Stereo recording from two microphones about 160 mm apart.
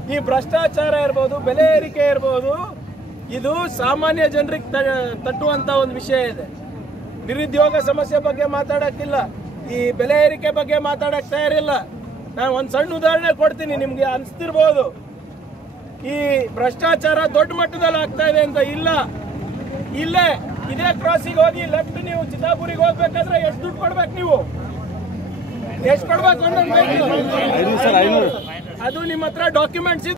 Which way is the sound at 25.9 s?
5° left (ahead or behind).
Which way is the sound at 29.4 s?
5° left (ahead or behind).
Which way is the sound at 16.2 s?
5° left (ahead or behind).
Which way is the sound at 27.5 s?
60° left (ahead or behind).